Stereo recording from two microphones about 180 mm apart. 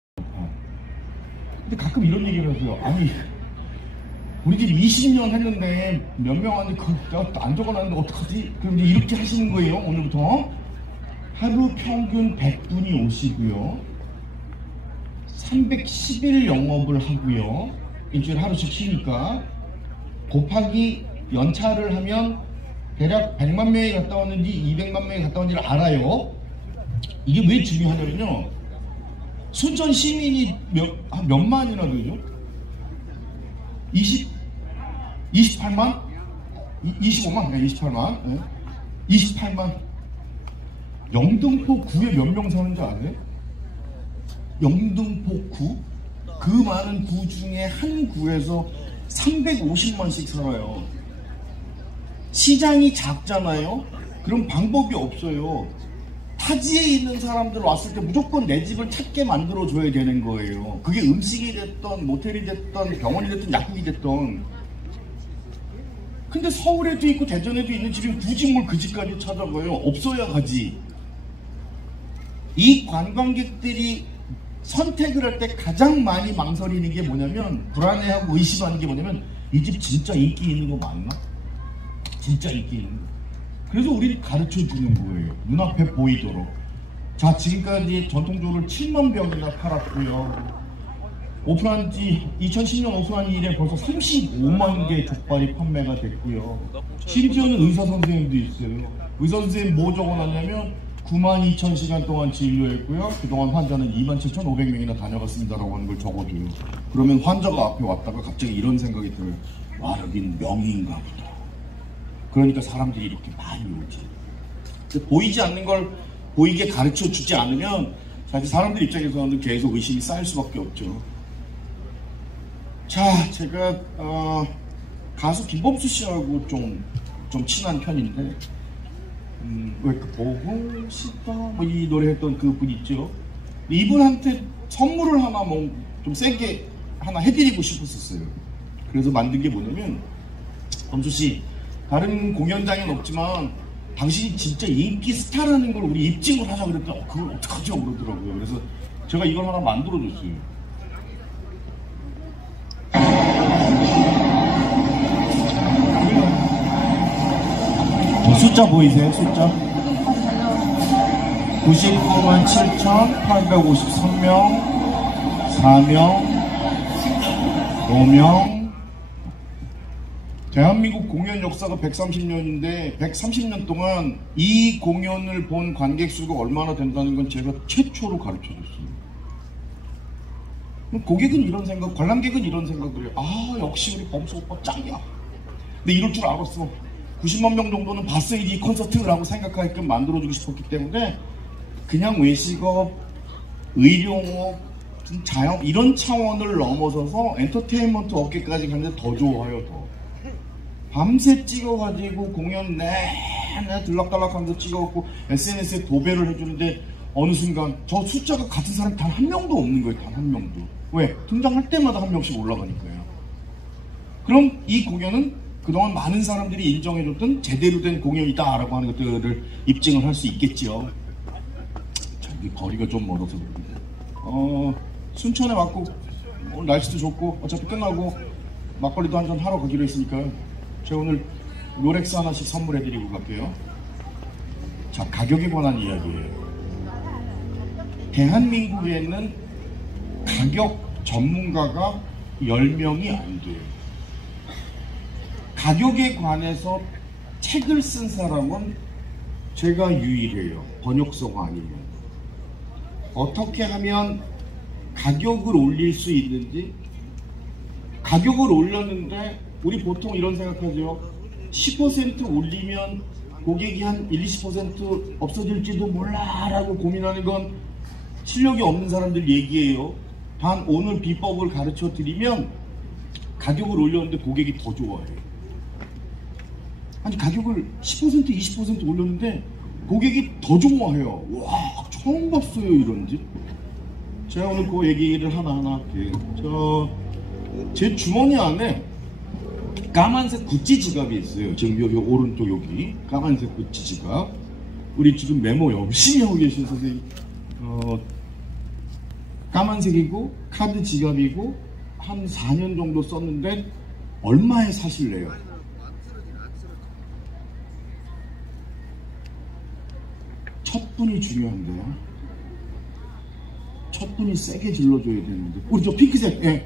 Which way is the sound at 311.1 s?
15° right (ahead or behind).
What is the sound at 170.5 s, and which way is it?
Speech, 10° right (ahead or behind).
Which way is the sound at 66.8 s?
10° right (ahead or behind).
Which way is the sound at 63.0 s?
10° right (ahead or behind).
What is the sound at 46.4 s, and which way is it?
A woman's voice, 15° right (ahead or behind).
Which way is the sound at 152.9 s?
10° right (ahead or behind).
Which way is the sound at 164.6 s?
10° right (ahead or behind).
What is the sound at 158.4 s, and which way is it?
A man's voice, 10° right (ahead or behind).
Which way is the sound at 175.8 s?
5° right (ahead or behind).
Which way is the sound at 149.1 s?
10° right (ahead or behind).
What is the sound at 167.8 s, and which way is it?
Speech, 10° right (ahead or behind).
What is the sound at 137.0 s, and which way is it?
A man's voice, 10° right (ahead or behind).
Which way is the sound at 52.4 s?
10° right (ahead or behind).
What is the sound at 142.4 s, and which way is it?
A man's voice, 5° right (ahead or behind).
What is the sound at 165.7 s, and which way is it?
Speech, 10° right (ahead or behind).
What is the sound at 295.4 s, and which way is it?
A man's voice, 5° right (ahead or behind).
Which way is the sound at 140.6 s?
20° left (ahead or behind).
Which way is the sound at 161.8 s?
10° right (ahead or behind).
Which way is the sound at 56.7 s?
15° right (ahead or behind).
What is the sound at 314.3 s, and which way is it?
A man's voice, 15° right (ahead or behind).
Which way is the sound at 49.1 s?
15° right (ahead or behind).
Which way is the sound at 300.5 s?
10° right (ahead or behind).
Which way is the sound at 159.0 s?
10° right (ahead or behind).